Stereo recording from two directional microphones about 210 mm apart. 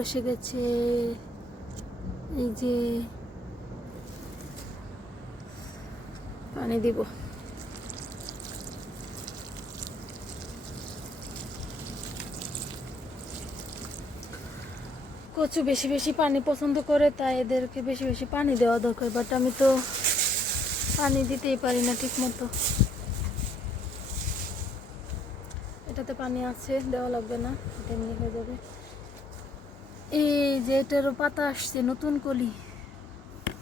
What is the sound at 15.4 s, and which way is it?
Speech, 5° right (ahead or behind).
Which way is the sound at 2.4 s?
25° left (ahead or behind).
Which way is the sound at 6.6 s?
10° left (ahead or behind).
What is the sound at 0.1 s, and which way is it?
Speech, 25° left (ahead or behind).